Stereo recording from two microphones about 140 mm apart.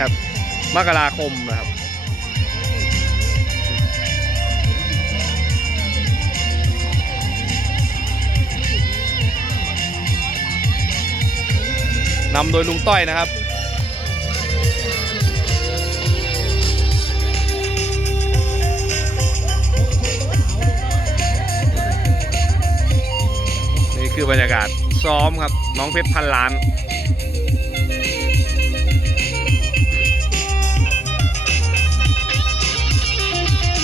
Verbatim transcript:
ครับมกราคมนะครับนำโดยลุงต้อยนะครับนี่คือบรรยากาศซ้อมครับน้องเพชรพันล้าน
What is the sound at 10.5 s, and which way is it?
Music, 90° left.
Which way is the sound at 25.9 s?
5° left (ahead or behind).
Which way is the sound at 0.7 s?
Centre (ahead or behind).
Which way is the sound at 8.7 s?
80° left.